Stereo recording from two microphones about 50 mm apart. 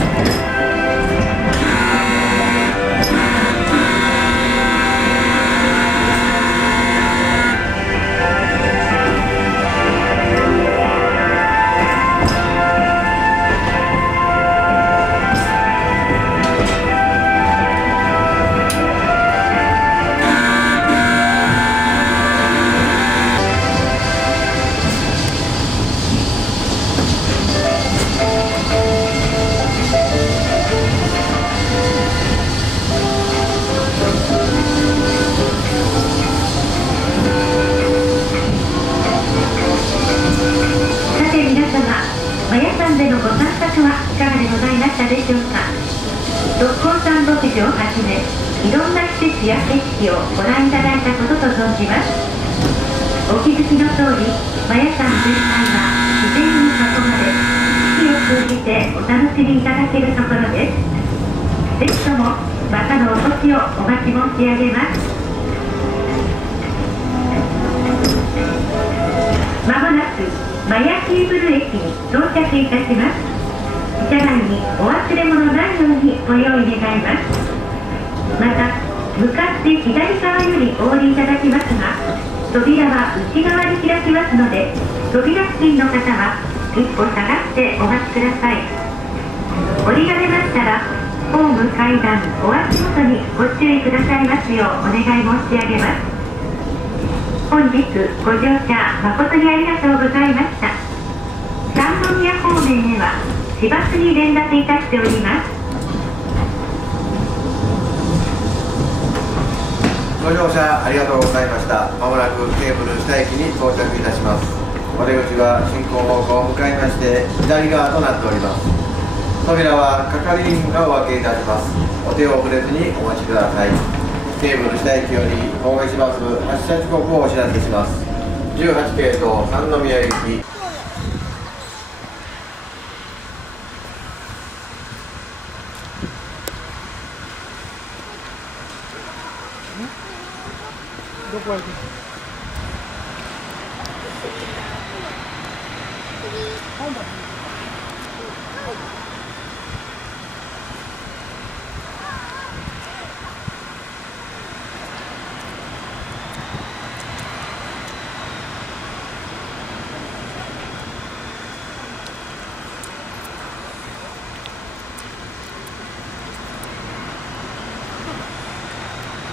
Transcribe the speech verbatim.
マヤさんでのご散策はいかがでございましたでしょうか。六甲山牧場をはじめいろんな施設や景色をご覧いただいたことと存じます。お気づきの通り、マヤ山全体は自然に囲まれ、四季を通じてお楽しみいただけるところです。ぜひともまたのお越しをお待ち申し上げます。まもなくマヤケーブル駅に到着いたします。車内にお忘れ物ないようにご用意願います。また、向かって左側よりお降りいただきますが、扉は内側に開きますので、扉付近の方は一歩下がってお待ちください。降りられましたら、ホーム階段お足元にご注意くださいますようお願い申し上げます。本日ご乗車誠にありがとうございました。三宮方面へは市バスに連絡いたしております。ご乗車ありがとうございました。まもなくケーブル下駅に到着いたします。お出口は進行方向を向かいまして左側となっております。扉は係員がお開けいたします。お手を触れずにお待ちください。ケーブル下駅より神戸市バス発車時刻をお知らせします。じゅうはち系統三宮行き。どこ行く？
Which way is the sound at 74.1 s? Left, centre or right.
Centre.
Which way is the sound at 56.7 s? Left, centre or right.
Centre.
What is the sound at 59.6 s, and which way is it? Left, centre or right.
A woman's voice, centre.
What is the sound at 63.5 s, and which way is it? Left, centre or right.
A woman's voice, centre.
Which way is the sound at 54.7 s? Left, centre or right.
Centre.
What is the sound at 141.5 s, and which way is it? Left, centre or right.
Speech, left.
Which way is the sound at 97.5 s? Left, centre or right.
Centre.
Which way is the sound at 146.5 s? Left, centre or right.
Centre.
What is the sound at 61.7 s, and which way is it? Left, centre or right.
A woman's voice, centre.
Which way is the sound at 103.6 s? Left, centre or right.
Centre.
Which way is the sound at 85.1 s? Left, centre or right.
Centre.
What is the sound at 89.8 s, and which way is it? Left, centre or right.
Speech, centre.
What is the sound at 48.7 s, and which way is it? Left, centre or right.
A woman's voice, centre.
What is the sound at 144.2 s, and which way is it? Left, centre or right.
Vehicle, centre.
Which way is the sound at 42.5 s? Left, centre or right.
Centre.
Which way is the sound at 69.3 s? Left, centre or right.
Centre.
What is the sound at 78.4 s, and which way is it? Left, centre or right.
A woman's voice, centre.